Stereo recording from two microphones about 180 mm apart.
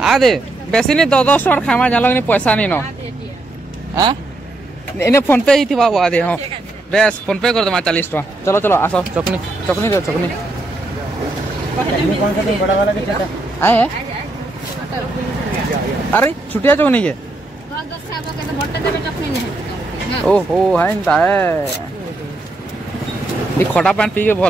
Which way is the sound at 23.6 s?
10° left (ahead or behind).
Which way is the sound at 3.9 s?
25° right (ahead or behind).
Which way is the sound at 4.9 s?
15° left (ahead or behind).